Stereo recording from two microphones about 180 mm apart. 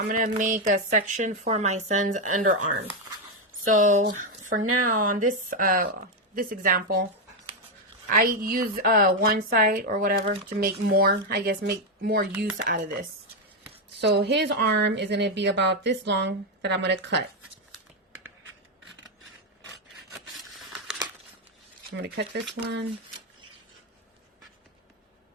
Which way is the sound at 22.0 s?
70° right (ahead or behind).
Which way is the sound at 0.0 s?
50° right (ahead or behind).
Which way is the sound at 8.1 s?
50° right (ahead or behind).